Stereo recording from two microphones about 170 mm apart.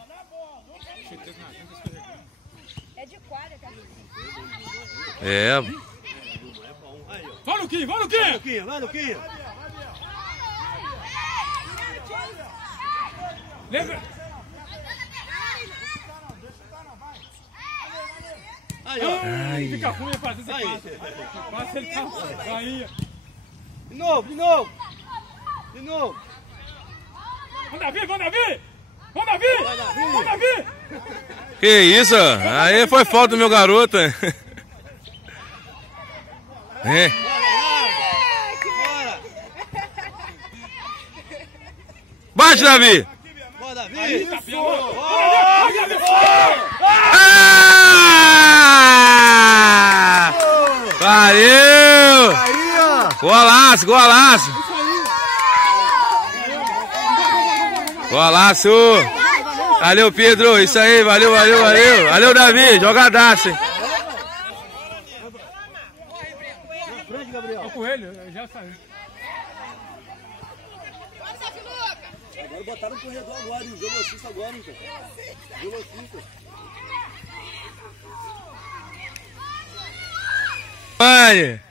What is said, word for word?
É de quadra, tá? É. Vai, Luquinha, vai, Luquinha! Luquinha, vai, Luquinha! Lembra? Aí, ó. Ai, fica ruim fazer esse passe. Passa ele tá. Aí. De novo, de novo. De novo. Vamos, Davi, vamos, Davi! Vamos, Davi! Vamos, Davi! Que isso? Aí foi falta do meu garoto. É. Bate, Davi! Bora, Davi! Ah! Valeu! Golaço, golaço! Golaço! Valeu, Pedro! Isso aí, valeu, valeu, valeu! Valeu, Davi! Jogadaço, hein? O coelho, já saiu. Agora botaram no corredor agora, hein? Velocista agora, então. Velocista. Mãe!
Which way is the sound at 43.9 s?
45° right (ahead or behind).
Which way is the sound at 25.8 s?
70° right (ahead or behind).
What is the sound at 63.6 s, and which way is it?
Snicker, 55° right (ahead or behind).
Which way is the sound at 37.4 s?
45° right (ahead or behind).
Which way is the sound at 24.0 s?
70° right (ahead or behind).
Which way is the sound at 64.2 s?
55° right (ahead or behind).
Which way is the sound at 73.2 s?
40° left (ahead or behind).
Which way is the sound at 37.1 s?
65° right (ahead or behind).